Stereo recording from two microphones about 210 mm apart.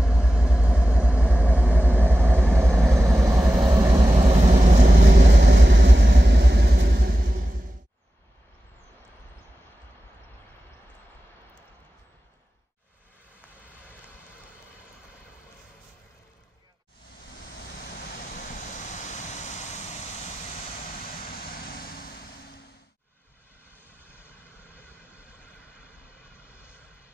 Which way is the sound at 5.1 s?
55° right (ahead or behind).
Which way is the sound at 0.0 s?
5° right (ahead or behind).